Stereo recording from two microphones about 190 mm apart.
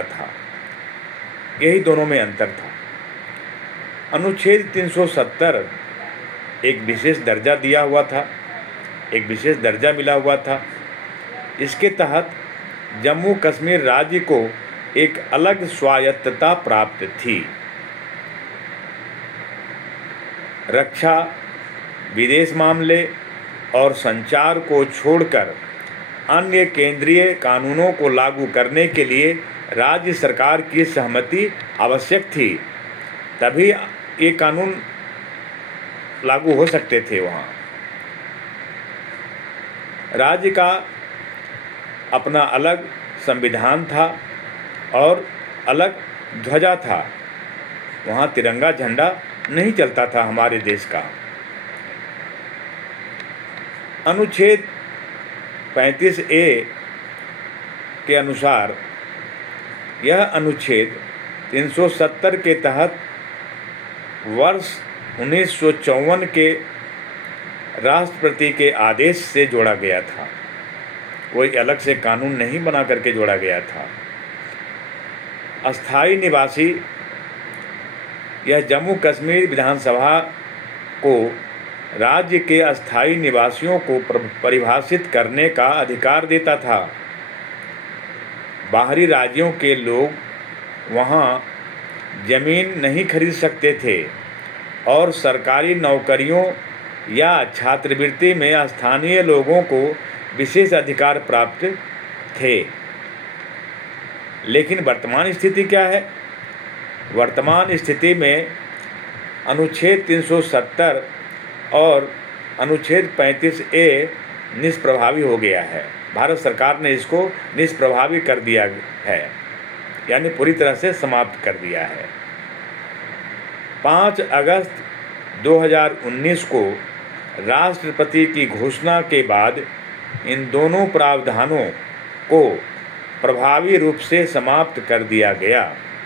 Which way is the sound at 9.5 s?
35° left (ahead or behind).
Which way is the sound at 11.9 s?
35° left (ahead or behind).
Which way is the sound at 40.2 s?
35° left (ahead or behind).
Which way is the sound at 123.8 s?
35° left (ahead or behind).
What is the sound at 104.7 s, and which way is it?
Speech, 35° left (ahead or behind).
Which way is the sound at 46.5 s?
35° left (ahead or behind).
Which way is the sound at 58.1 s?
35° left (ahead or behind).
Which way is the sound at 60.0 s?
35° left (ahead or behind).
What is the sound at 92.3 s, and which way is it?
Speech, 40° left (ahead or behind).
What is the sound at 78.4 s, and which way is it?
Speech, 35° left (ahead or behind).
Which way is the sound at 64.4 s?
35° left (ahead or behind).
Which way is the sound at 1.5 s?
35° left (ahead or behind).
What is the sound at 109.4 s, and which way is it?
Speech, 35° left (ahead or behind).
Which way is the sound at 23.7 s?
35° left (ahead or behind).